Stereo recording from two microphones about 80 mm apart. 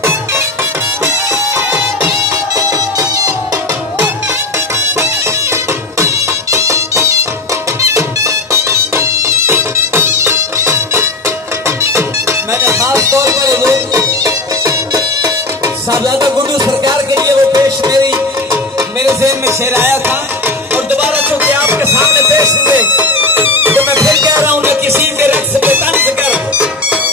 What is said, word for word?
साहबजादा गुड्डू सरकार के लिए वो पेश मेरी मेरे ज़हन में शेर आया था और दोबारा चूंकि आपके सामने पेश हुए तो मैं फिर कह रहा हूं, न किसी के रक्स पे तंज कर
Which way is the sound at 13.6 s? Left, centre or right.
Right.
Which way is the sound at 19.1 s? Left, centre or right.
Right.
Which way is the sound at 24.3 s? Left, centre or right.
Right.